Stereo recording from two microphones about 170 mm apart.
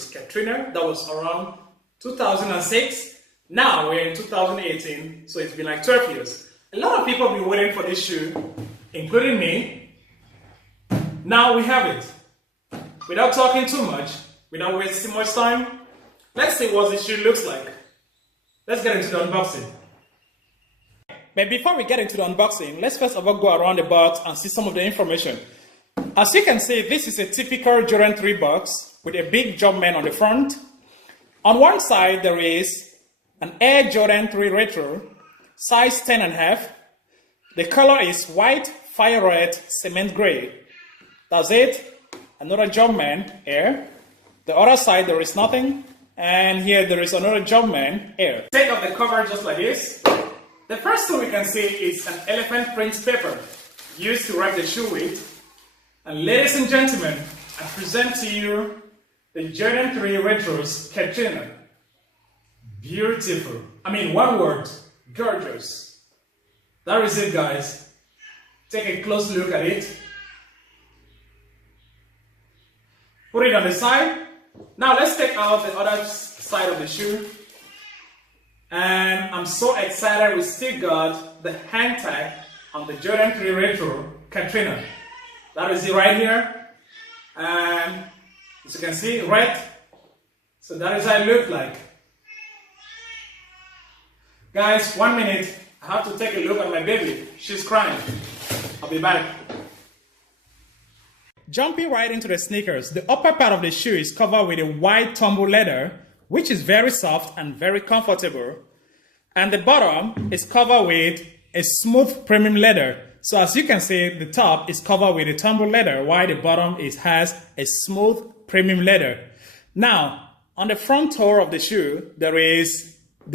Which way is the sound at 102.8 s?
55° left (ahead or behind).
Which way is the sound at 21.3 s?
50° left (ahead or behind).